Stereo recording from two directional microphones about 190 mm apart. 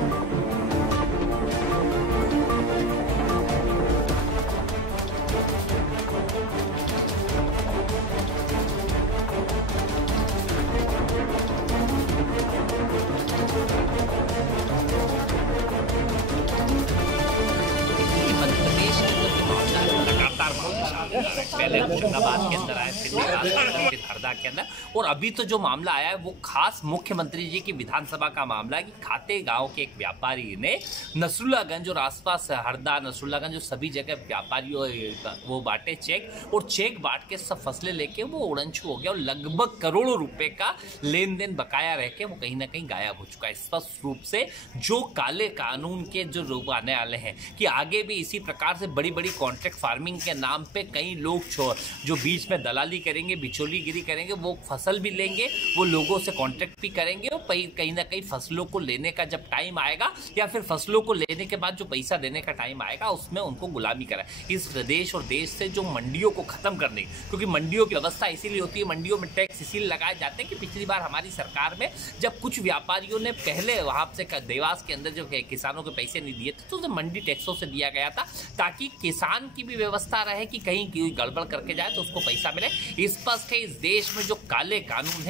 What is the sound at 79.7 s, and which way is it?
A man's voice, 25° right (ahead or behind).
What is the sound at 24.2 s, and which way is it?
Speech, 25° right (ahead or behind).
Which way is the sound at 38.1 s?
25° right (ahead or behind).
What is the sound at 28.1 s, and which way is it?
Speech, 25° right (ahead or behind).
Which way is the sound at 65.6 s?
20° right (ahead or behind).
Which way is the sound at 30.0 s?
25° right (ahead or behind).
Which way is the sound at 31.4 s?
25° right (ahead or behind).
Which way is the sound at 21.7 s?
20° right (ahead or behind).